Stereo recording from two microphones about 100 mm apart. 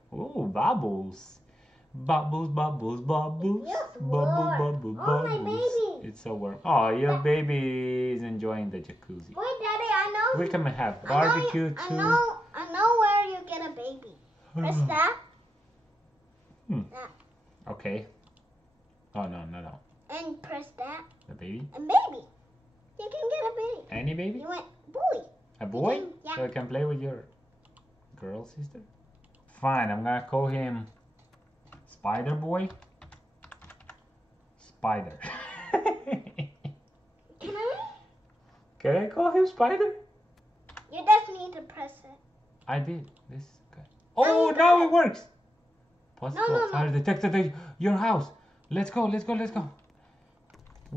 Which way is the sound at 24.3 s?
20° right (ahead or behind).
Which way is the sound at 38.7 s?
5° left (ahead or behind).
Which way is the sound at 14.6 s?
20° right (ahead or behind).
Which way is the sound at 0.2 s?
5° left (ahead or behind).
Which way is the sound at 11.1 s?
10° right (ahead or behind).